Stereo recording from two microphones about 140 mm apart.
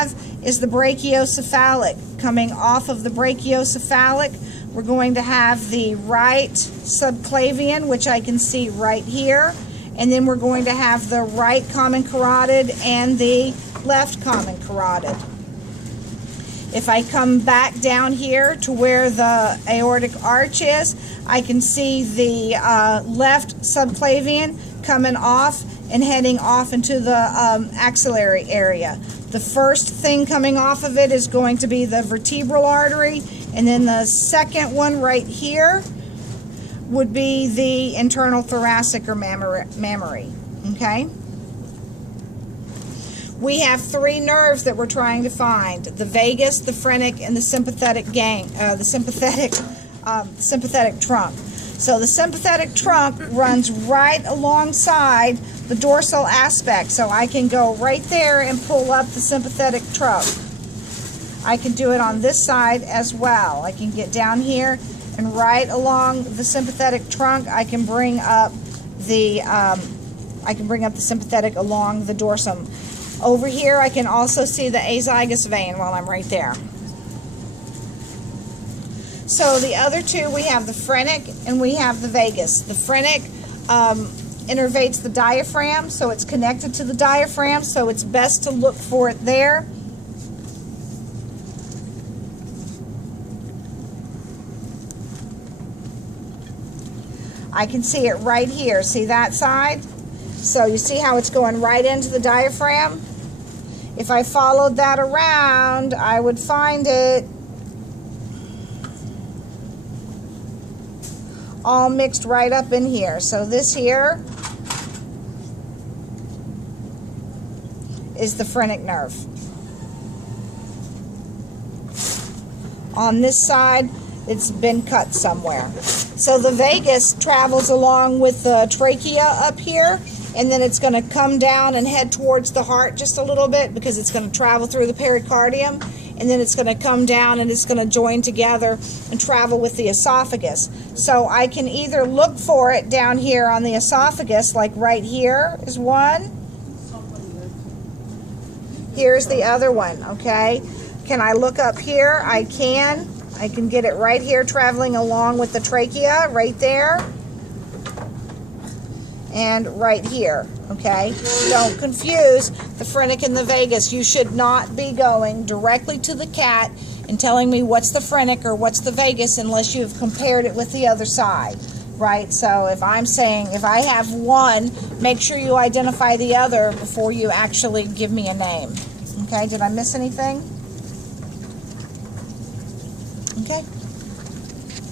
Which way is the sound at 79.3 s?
50° left (ahead or behind).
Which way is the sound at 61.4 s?
45° left (ahead or behind).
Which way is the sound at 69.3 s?
50° left (ahead or behind).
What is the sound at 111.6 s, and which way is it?
Speech, 35° left (ahead or behind).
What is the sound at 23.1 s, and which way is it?
A woman's voice, 50° left (ahead or behind).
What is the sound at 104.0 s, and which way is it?
Speech, 40° left (ahead or behind).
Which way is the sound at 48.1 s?
50° left (ahead or behind).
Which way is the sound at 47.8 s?
40° left (ahead or behind).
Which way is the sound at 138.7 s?
55° left (ahead or behind).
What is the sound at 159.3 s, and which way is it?
A woman's voice, 30° left (ahead or behind).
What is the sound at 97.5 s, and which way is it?
A woman's voice, 45° left (ahead or behind).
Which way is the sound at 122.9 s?
45° left (ahead or behind).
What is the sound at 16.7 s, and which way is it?
A woman's voice, 45° left (ahead or behind).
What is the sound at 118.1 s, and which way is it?
A woman's voice, 50° left (ahead or behind).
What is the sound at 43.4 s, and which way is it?
Speech, 60° left (ahead or behind).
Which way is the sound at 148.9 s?
30° left (ahead or behind).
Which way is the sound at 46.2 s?
55° left (ahead or behind).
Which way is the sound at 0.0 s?
55° left (ahead or behind).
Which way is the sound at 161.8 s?
35° left (ahead or behind).